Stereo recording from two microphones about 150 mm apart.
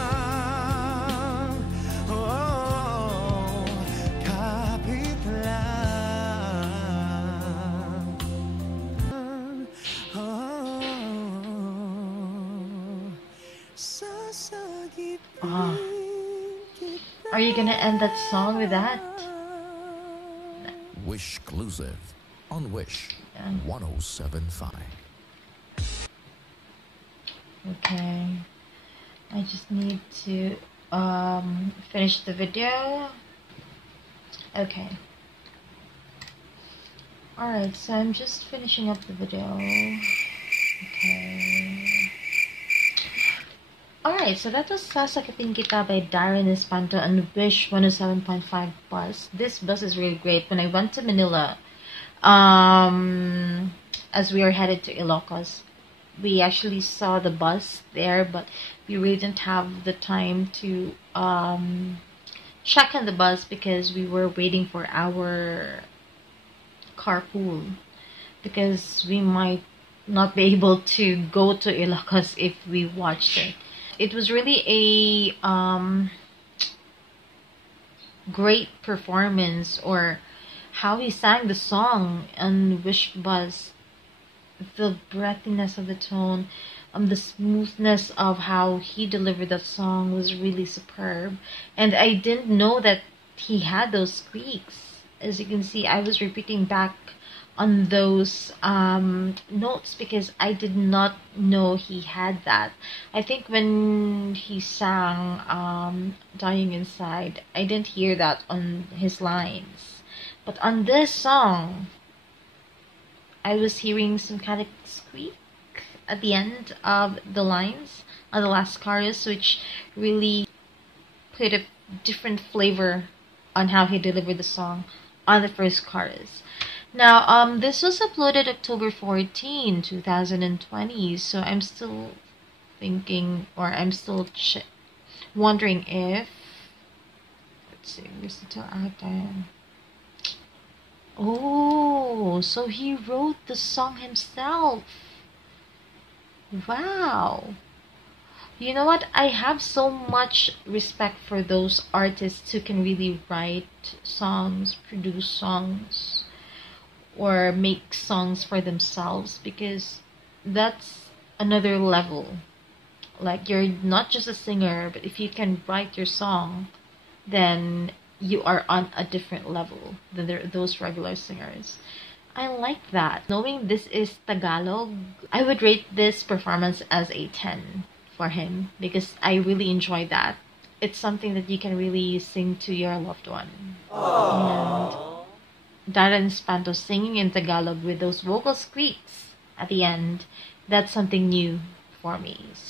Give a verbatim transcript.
Oh. Are you gonna end that song with that? Wish exclusive on Wish yeah. one oh seven point five. Okay. I just need to um, finish the video. Okay. Alright, so I'm just finishing up the video. Okay. Alright, so that was Sasakitin Kita by Darren Espanto on Wish one oh seven point five bus. This bus is really great. When I went to Manila, um, as we were headed to Ilocos, we actually saw the bus there, but we really didn't have the time to um, check on the bus because we were waiting for our carpool, because we might not be able to go to Ilocos if we watched it. It was really a um, great performance, or how he sang the song on Wish Bus. The breathiness of the tone, um, the smoothness of how he delivered that song was really superb. And I didn't know that he had those squeaks. As you can see, I was repeating back on those um, notes because I did not know he had that. I think when he sang um, Dying Inside, I didn't hear that on his lines. But on this song, I was hearing some kind of squeak at the end of the lines, on the last chorus, which really put a different flavor on how he delivered the song on the first chorus. Now, um, this was uploaded October fourteenth, two thousand twenty, so I'm still thinking, or I'm still ch wondering if, let's see, where's the till out there? Oh, so he wrote the song himself. Wow. You know what? I have so much respect for those artists who can really write songs, produce songs, or make songs for themselves, because that's another level. Like, you're not just a singer, but if you can write your song, then you are on a different level than those regular singers. I like that. Knowing this is Tagalog, I would rate this performance as a ten for him, because I really enjoy that. It's something that you can really sing to your loved one. Aww. And Darren Espanto singing in Tagalog with those vocal squeaks at the end, that's something new for me.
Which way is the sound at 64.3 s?
15° left (ahead or behind).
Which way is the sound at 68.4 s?
10° left (ahead or behind).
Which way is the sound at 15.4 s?
20° left (ahead or behind).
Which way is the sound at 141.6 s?
Centre (ahead or behind).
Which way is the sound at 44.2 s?
25° left (ahead or behind).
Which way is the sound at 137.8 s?
Centre (ahead or behind).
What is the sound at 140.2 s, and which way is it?
Tick-tock, centre (ahead or behind).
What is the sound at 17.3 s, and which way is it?
A woman's voice, 20° left (ahead or behind).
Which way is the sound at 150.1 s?
10° left (ahead or behind).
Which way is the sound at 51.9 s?
10° left (ahead or behind).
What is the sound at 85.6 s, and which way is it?
Speech, 10° left (ahead or behind).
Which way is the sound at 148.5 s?
5° left (ahead or behind).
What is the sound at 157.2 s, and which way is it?
A woman's voice, 5° left (ahead or behind).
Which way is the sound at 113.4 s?
10° left (ahead or behind).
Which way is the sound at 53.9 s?
15° left (ahead or behind).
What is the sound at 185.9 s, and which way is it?
A woman's voice, 5° left (ahead or behind).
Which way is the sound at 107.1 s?
10° left (ahead or behind).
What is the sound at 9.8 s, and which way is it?
Music, centre (ahead or behind).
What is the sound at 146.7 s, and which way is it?
A woman's voice, 5° left (ahead or behind).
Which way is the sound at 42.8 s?
Centre (ahead or behind).